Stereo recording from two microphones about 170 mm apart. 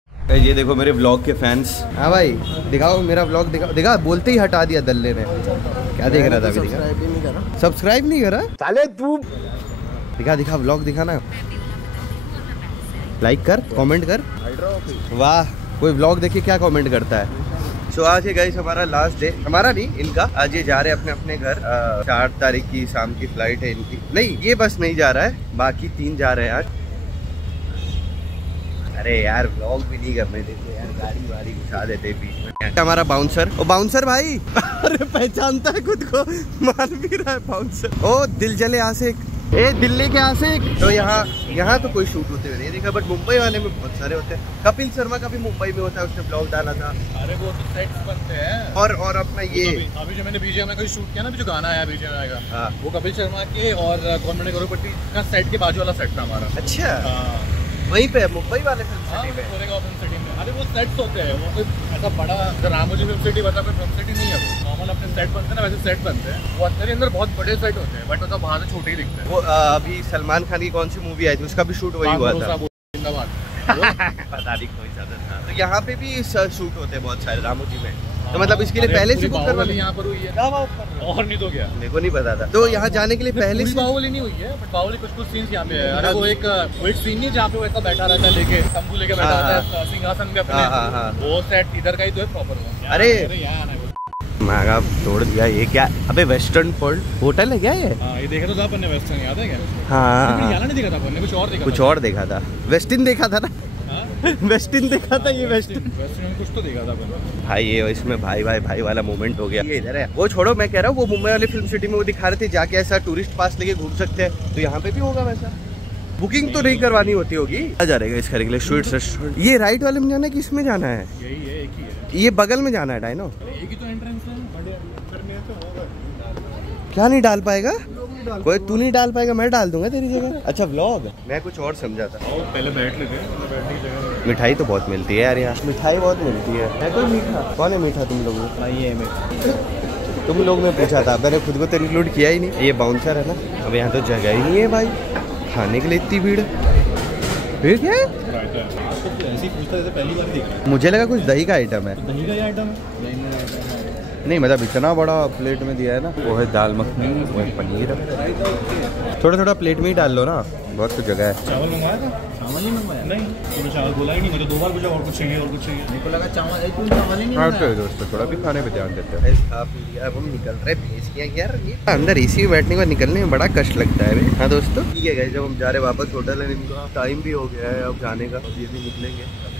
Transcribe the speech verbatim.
ये देखो मेरे व्लॉग के फैंस। हाँ भाई दिखाओ मेरा व्लॉग, दिखाओ दिखा बोलते ही हटा दिया दल्ले ने। क्या देख रहा था अभी? दिखा सब्सक्राइब नहीं करा साले तू। दिखा दिखा व्लॉग दिखा ना, लाइक कर कमेंट कर। वाह कोई व्लॉग देखिए क्या कमेंट करता है। सो so, आज है गाइस हमारा लास्ट डे, हमारा नहीं इनका। आज ये जा रहे हैं अपने अपने घर। चार तारीख की शाम की फ्लाइट है इनकी। नहीं ये बस नहीं जा रहा है, बाकी तीन जा रहे हैं आज। अरे यार व्लॉग भी नहीं करने देते यार, गाड़ी वाड़ी घुसा देते बीच में। हमारा बाउंसर, ओ बाउंसर भाई अरे पहचानता है खुद को, मान भी रहा है बाउंसर। ओ दिल जले आशिक, ए दिल्ली के आशिक। तो यहाँ यहाँ तो कोई शूट होते हुए नहीं देखा, बट मुंबई वाले में बहुत सारे होते हैं। कपिल शर्मा का भी मुंबई में होता है, उसने ब्लॉग डाला था। अरे वो तो सेट्स बनते हैं। और और अपना ये अभी जो मैंने बीजेएम में कोई शूट किया ना, अभी जो गाना आया बीजेएम आएगा, हाँ वो कपिल शर्मा के और कौन करोड़पति का सेट के बाजू वाला सेट था हमारा। अच्छा वहीं पे मुंबई वाले फिल्म सिटी में। फिल्म सिटी में अरे वो सेट्स होते हैं, वो कोई ऐसा बड़ा रामोजी फिल्म सिटी बता फिल्म सिटी नहीं है, वो नॉर्मल अपने सेट बनते हैं ना, वैसे सेट बनते हैं। वो अंदर अंदर बहुत बड़े सेट होते हैं, बट मतलब वहाँ से छोटे ही दिखते हैं। वो अभी सलमान खान की कौन सी मूवी आई थी, उसका भी शूट वही हुआ था। पता नहीं कोई ज्यादा था। तो यहाँ पे भी शूट होते हैं बहुत सारे रामोजी में। तो मतलब इसके लिए पहले से बुक करवानी यहाँ पर हुई है और नहीं तो क्या मेरे को नहीं पता था। तो यहाँ जाने के लिए पहले से बाहुबली नहीं हुई है, बट बाहुबली कुछ कुछ सीन्स यहाँ पे है। अरे वो एक वो एक सीन नहीं जहाँ पे वो ऐसा बैठा रहता है, लेके तंबू लेके बैठा रहता है सिंहासन पे अपने, वो सेट इधर का ही तो है प्रॉपर। अरे महंगा तोड़ दिया ये क्या? अबे वेस्टर्न होटल है क्या ये? ये देखा तो था अपन ने, वेस्टर्न याद है क्या? हाँ नहीं देखा था अपन ने, कुछ और देखा, कुछ और देखा था। वेस्टर्न देखा था ना, वेस्टर्न देखा था। ये वेस्टर्न वेस्टर्न कुछ तो देखा था भाई। ये इसमें भाई भाई भाई वाला मोमेंट हो गया। ये इधर है, वो छोड़ो मैं कह रहा हूँ वो मुंबई वाली फिल्म सिटी में वो दिखा रहे थे जाके ऐसा टूरिस्ट पास लेके घूम सकते हैं, तो यहाँ पे भी होगा वैसा। बुकिंग तो नहीं करवानी होती होगी। आ जा रहेगा इसके लिए स्वीट्स रेस्टोरेंट। ये राइट वाले में जाना है कि इसमें जाना है? यही है, एक ही है। ये बगल में जाना है डायनो, एक ही तो एंट्रेंस है। क्या नहीं डाल पाएगा कोई? तू नहीं डाल पाएगा, मैं डाल दूंगा तेरी जगह। अच्छा व्लॉग, मैं कुछ और समझा था। पहले बैठ लेते। मिठाई तो बहुत मिलती है यार यहाँ, मिठाई बहुत मिलती है। है कोई मीठा? कौन है मीठा तुम लोग में? ये है मीठा। तुम लोग में पूछा था, मैंने खुद को तो इंक्लूड किया ही नहीं। ये बाउंसर है ना, अब यहाँ तो जगह ही नहीं है भाई खाने के लिए, इतनी भीड़। भीड़ क्या है? पहली बार देखा, मुझे लगा कुछ दही का आइटम है। दही का आइटम है नहीं, मतलब इतना बड़ा प्लेट में दिया है ना। वो है दाल मखनी, वो है पनीर। थोड़ा थोड़ा प्लेट में ही डाल लो ना, बहुत कुछ जगह है। चावल मंगवाया था? चावल नहीं मंगवाया। नहीं तो चावल बोला ही नहीं, मुझे दो बार पूछा और कुछ चाहिए और कुछ चाहिए। मेरे को लगा चावल है, तुम चावल ही नहीं। हाँ तो दोस्तों थोड़ा भी खाने पे ध्यान देते हैं। अब हम निकल रहे भेज किया यार। अंदर एसी में बैठने के बाद निकलने में बड़ा कष्ट लगता है। हाँ दोस्तों ठीक है, जब हम जा रहे वापस होटल है, इनका टाइम भी हो गया है अब जाने का, अब ये भी निकलेंगे।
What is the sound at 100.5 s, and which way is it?
Speech, 90° left.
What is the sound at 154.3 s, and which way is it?
Speech, 5° right (ahead or behind).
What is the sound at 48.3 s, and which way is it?
Speech, 25° left (ahead or behind).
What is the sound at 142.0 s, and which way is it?
Speech, 5° left (ahead or behind).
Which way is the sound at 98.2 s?
90° left.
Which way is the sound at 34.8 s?
30° left (ahead or behind).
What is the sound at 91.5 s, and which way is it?
Speech, 30° left (ahead or behind).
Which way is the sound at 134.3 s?
10° left (ahead or behind).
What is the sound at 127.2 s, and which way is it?
Speech, centre (ahead or behind).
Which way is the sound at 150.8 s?
Centre (ahead or behind).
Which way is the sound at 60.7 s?
35° left (ahead or behind).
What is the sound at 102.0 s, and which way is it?
Speech, 20° left (ahead or behind).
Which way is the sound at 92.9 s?
5° left (ahead or behind).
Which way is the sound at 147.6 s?
10° right (ahead or behind).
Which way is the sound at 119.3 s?
15° left (ahead or behind).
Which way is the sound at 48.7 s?
5° left (ahead or behind).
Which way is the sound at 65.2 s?
25° left (ahead or behind).